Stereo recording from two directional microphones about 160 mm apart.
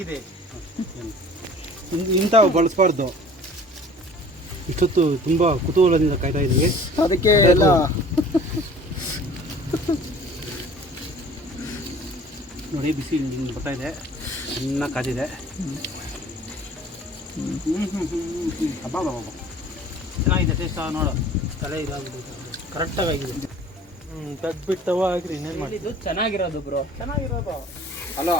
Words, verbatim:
ಇಂಥ ಬಳಸಬಾರ್ದು. ಇಷ್ಟೊತ್ತು ತುಂಬ ಕುತೂಹಲದಿಂದ ಕಾಯ್ತಾ ಇದ್ದೀವಿ. ಅದಕ್ಕೆ ಎಲ್ಲ ನೋಡಿ ಬಿಸಿ ಬರ್ತಾ ಇದೆ, ಚೆನ್ನಾಗಿ ಕಾದಿದೆ. ಹಬ್ಬ ಬಾಬಾ ಚೆನ್ನಾಗಿದೆ, ಟೇಸ್ಟ್ ನೋಡು. ತಲೆ ಇದಾಗ್ಬಿಟ್ಟು ಕರೆಕ್ಟಾಗಿದೆ. ಹ್ಞೂ ತೆಗ್ದುಬಿಟ್ಟು ತವ ಹಾಕ್ರಿ. ಇನ್ನೇನು ಮಾಡಿದ್ದು ಚೆನ್ನಾಗಿರೋದು ಬ್ರೋ, ಚೆನ್ನಾಗಿರೋದು. ಹಲೋ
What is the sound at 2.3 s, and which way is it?
Speech, 45° right (ahead or behind).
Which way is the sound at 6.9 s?
25° left (ahead or behind).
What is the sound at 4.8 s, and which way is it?
Speech, 45° right (ahead or behind).